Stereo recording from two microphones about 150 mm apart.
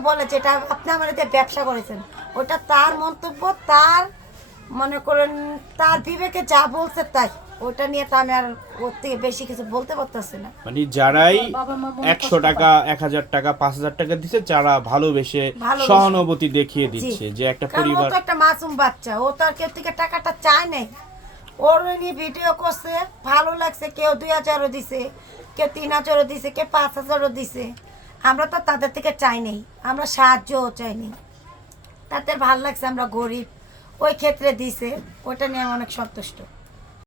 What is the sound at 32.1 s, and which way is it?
A woman's voice, 20° right (ahead or behind).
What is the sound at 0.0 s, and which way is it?
Speech, 20° right (ahead or behind).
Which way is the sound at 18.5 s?
20° right (ahead or behind).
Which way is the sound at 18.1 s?
20° right (ahead or behind).